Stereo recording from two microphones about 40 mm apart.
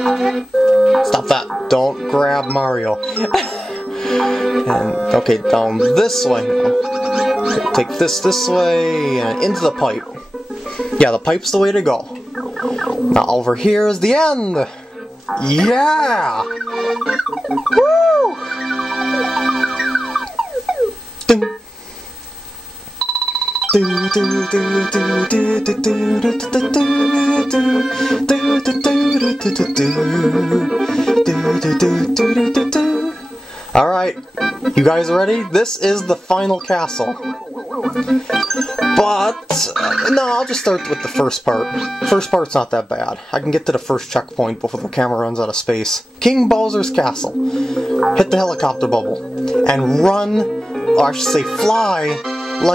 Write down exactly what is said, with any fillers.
Stop that. Don't grab Mario. And, okay, down this way now. Okay, take this this way, and into the pipe. Yeah, the pipe's the way to go. Now over here is the end! Yeah! Woo! Ding. Do do do do do do do do do do do do do. Alright, you guys ready? This is the final castle. But, uh, no, I'll just start with the first part. First part's not that bad. I can get to the first checkpoint before the camera runs out of space. King Bowser's Castle. Hit the helicopter bubble. And run, or I should say fly,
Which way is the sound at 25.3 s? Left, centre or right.
Left.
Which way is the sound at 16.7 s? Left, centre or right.
Centre.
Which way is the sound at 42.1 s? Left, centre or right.
Centre.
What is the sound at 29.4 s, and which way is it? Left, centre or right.
Organ, centre.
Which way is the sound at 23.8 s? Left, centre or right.
Centre.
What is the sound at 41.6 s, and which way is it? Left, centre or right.
Speech, centre.